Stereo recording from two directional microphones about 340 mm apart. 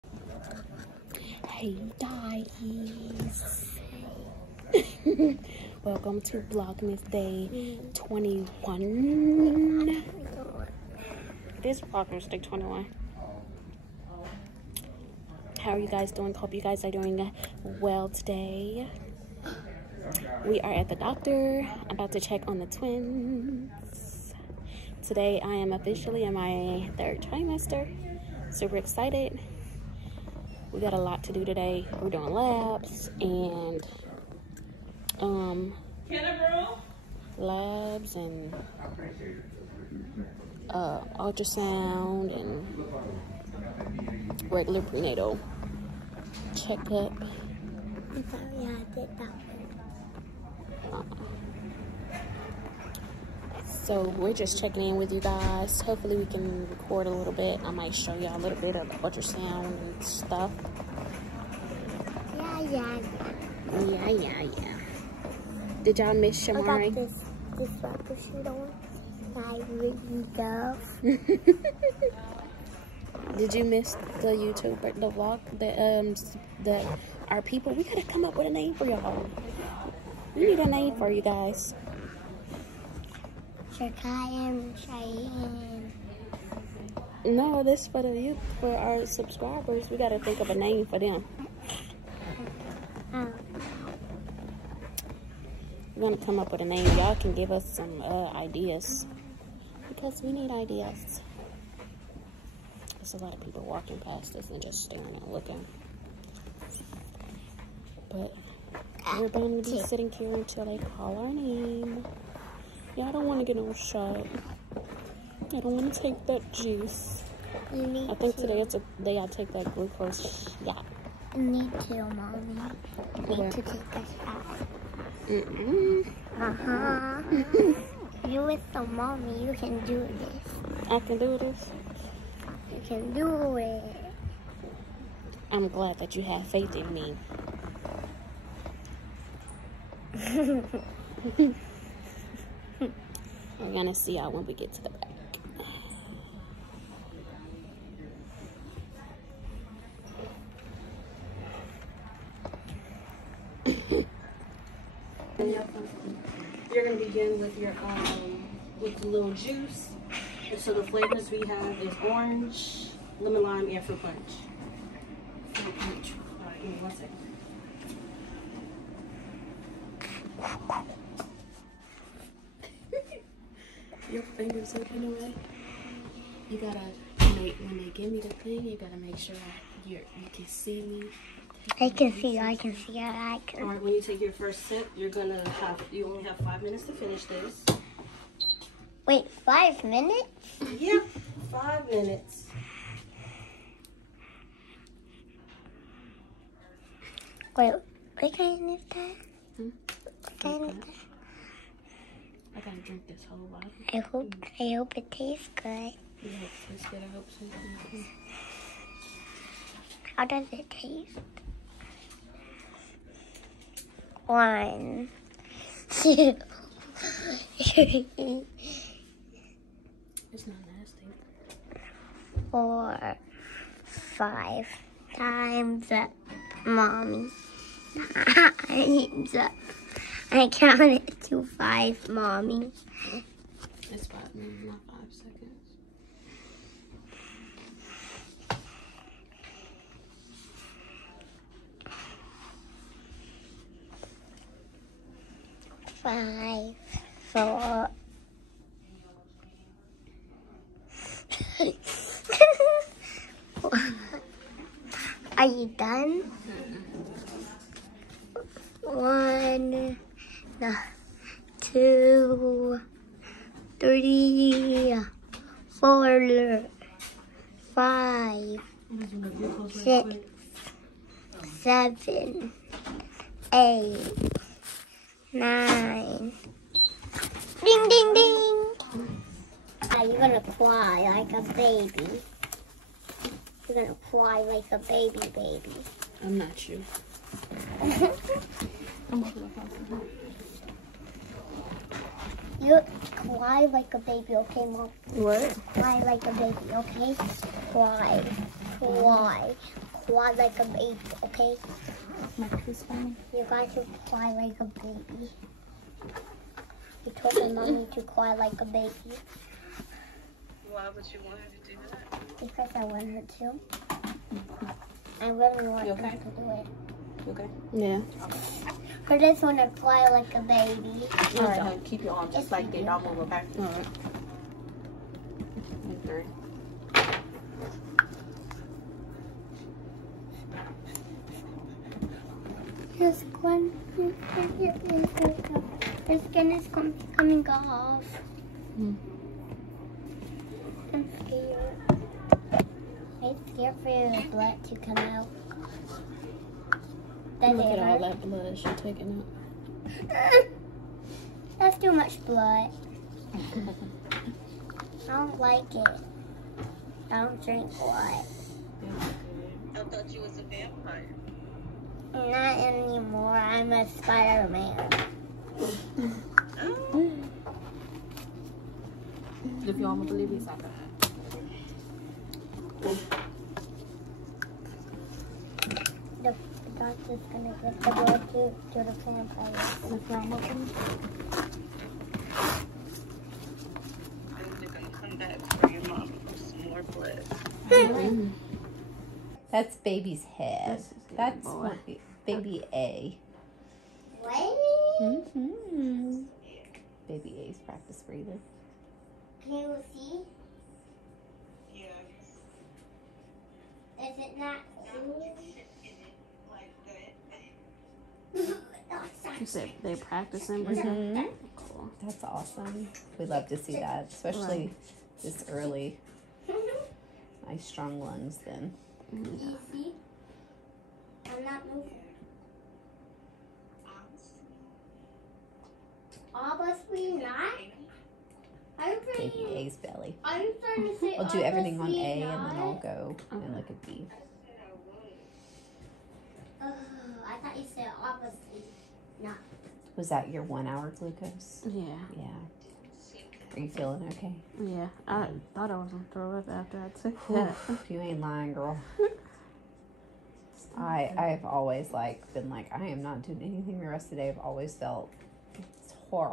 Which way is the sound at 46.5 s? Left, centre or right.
Centre.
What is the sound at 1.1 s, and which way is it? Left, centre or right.
Speech, centre.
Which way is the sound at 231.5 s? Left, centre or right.
Centre.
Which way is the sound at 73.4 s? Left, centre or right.
Right.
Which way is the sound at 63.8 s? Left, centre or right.
Right.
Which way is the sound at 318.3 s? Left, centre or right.
Right.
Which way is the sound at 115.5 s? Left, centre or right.
Centre.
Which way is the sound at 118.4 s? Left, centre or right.
Centre.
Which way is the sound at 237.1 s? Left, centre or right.
Centre.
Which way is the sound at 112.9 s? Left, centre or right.
Centre.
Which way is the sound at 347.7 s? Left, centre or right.
Centre.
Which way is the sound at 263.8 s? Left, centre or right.
Centre.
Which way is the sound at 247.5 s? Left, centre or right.
Centre.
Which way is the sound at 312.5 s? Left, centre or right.
Right.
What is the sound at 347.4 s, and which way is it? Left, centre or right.
A woman's voice, right.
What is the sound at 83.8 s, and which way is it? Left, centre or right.
A woman's voice, centre.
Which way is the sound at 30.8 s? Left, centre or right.
Centre.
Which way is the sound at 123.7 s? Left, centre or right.
Centre.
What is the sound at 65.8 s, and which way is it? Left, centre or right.
Speech, right.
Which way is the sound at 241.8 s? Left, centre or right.
Centre.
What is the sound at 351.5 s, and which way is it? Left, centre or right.
A child's voice, right.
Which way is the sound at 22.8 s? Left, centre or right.
Centre.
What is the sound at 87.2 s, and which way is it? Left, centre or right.
A woman's voice, right.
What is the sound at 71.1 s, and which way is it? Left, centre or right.
A woman's voice, right.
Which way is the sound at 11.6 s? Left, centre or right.
Centre.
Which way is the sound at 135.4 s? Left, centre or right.
Centre.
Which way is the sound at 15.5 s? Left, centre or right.
Centre.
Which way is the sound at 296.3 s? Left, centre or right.
Right.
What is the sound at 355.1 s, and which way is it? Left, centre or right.
A child's voice, right.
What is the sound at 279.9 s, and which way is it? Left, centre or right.
A child's voice, right.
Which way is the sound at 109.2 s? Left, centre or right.
Centre.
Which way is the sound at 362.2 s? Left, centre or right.
Right.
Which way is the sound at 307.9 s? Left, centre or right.
Right.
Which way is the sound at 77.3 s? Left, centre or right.
Right.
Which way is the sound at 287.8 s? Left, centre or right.
Right.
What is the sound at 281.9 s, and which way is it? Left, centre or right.
A child's voice, centre.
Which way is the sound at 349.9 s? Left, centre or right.
Right.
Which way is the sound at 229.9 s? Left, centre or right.
Centre.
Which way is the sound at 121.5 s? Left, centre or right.
Centre.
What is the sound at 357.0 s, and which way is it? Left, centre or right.
Speech, right.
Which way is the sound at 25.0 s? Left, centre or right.
Centre.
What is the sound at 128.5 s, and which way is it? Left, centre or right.
A woman's voice, centre.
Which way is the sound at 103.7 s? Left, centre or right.
Centre.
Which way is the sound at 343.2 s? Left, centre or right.
Right.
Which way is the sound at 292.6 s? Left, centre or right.
Right.